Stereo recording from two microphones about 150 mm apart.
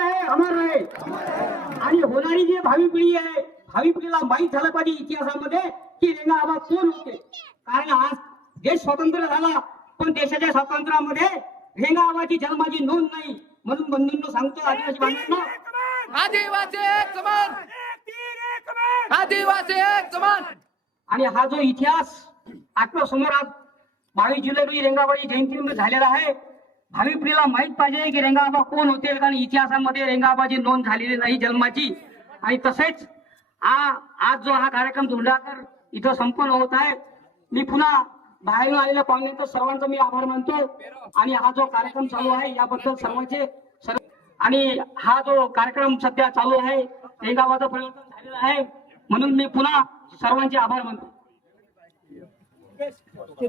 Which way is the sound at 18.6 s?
Centre (ahead or behind).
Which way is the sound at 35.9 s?
15° left (ahead or behind).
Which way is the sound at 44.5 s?
10° left (ahead or behind).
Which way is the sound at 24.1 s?
20° left (ahead or behind).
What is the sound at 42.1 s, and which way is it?
A woman's voice, 20° left (ahead or behind).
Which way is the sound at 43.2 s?
30° left (ahead or behind).